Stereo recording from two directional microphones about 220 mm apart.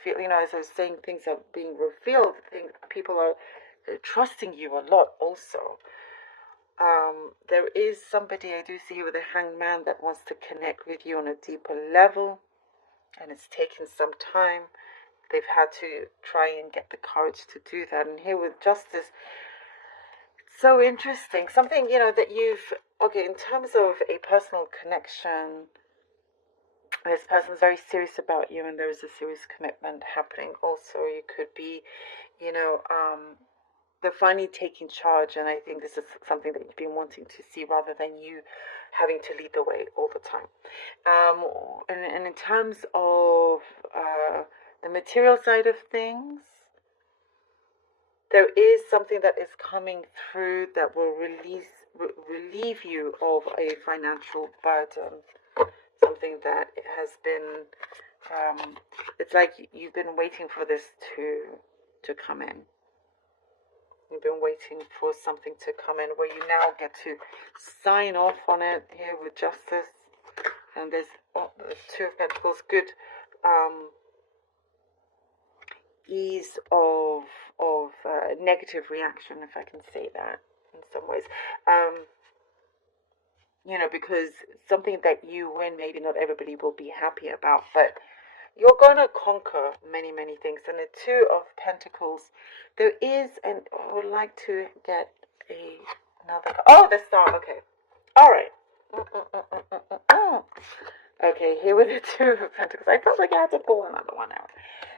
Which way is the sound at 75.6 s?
45° left (ahead or behind).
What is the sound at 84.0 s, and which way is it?
Speech, 45° left (ahead or behind).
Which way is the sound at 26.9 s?
45° left (ahead or behind).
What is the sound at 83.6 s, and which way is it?
Speech, 45° left (ahead or behind).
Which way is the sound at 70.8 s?
45° left (ahead or behind).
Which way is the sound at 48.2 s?
45° left (ahead or behind).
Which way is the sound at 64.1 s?
40° left (ahead or behind).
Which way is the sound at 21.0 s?
45° left (ahead or behind).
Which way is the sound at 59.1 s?
45° left (ahead or behind).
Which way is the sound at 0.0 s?
45° left (ahead or behind).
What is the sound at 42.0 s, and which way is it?
Speech, 45° left (ahead or behind).